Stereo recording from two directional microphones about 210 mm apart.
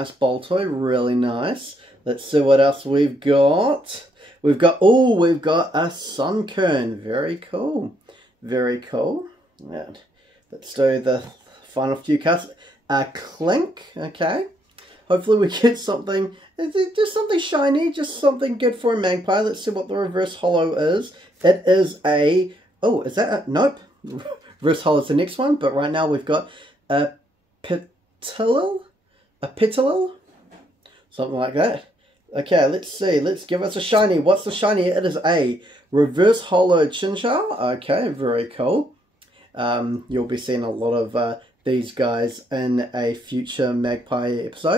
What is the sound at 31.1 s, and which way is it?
Speech, 25° right (ahead or behind).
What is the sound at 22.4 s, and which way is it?
Speech, 20° right (ahead or behind).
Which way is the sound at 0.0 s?
25° right (ahead or behind).